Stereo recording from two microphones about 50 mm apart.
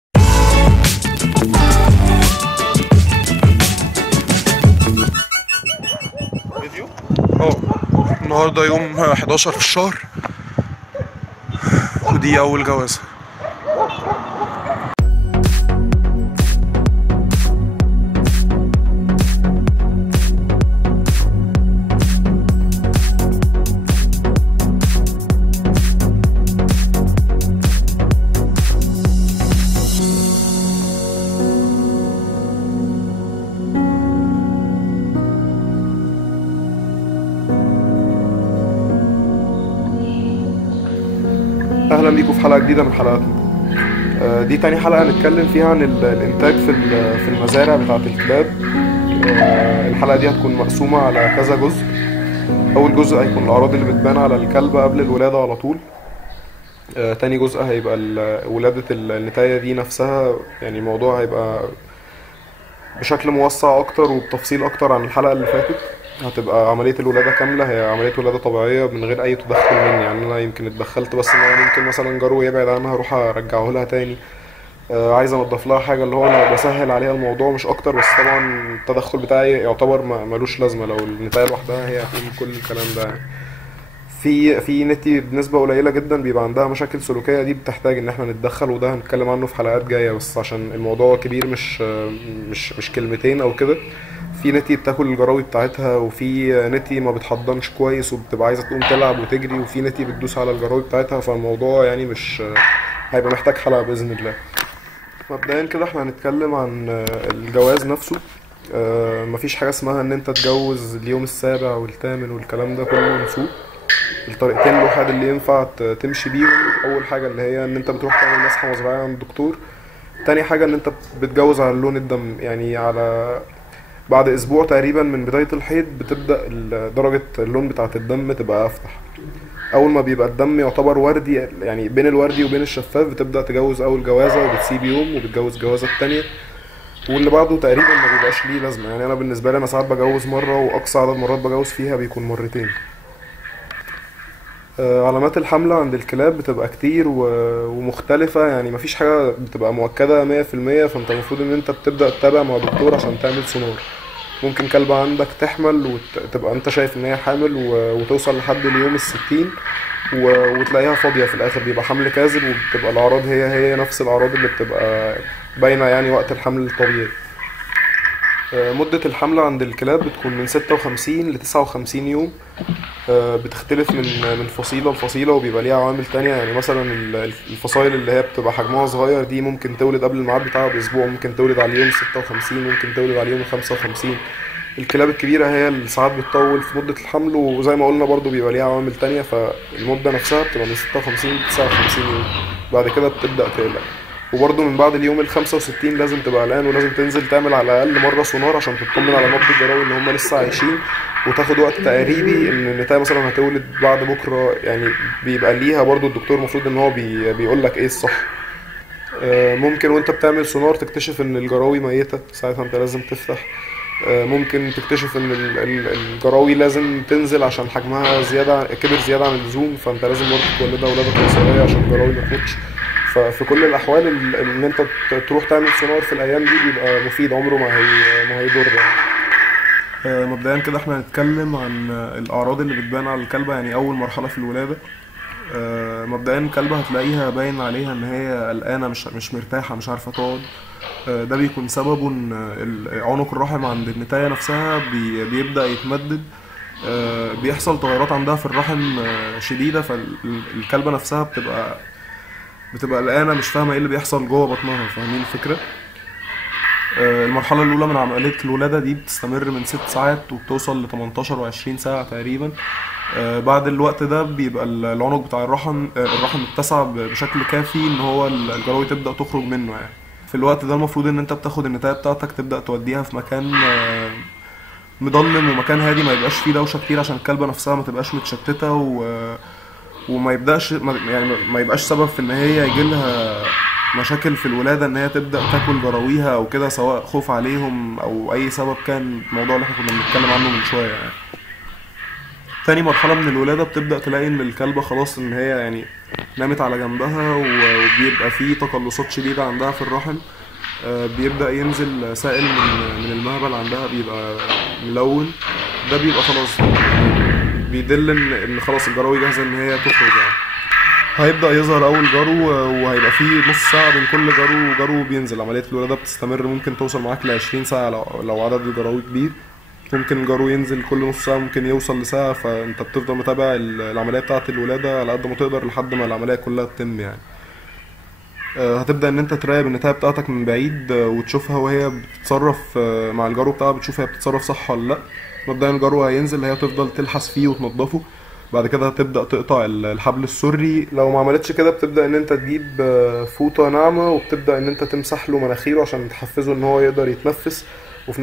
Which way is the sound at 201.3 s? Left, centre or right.
Centre.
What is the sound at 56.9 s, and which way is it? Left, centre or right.
A man's voice, centre.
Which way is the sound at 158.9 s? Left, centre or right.
Centre.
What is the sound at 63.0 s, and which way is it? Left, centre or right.
A man's voice, centre.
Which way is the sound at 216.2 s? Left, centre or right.
Centre.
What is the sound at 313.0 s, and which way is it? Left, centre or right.
Speech, left.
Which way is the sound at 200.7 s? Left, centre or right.
Left.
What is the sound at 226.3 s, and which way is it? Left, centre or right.
Speech, left.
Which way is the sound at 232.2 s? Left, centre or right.
Centre.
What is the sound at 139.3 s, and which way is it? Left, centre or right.
Speech, centre.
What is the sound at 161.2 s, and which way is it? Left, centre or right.
Speech, left.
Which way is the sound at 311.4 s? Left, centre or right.
Centre.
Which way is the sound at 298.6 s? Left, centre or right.
Centre.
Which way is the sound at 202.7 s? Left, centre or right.
Centre.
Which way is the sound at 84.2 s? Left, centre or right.
Centre.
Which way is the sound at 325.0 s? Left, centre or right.
Centre.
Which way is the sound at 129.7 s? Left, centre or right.
Centre.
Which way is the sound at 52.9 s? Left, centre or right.
Centre.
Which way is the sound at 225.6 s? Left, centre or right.
Left.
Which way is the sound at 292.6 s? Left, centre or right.
Centre.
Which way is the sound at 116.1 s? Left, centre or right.
Centre.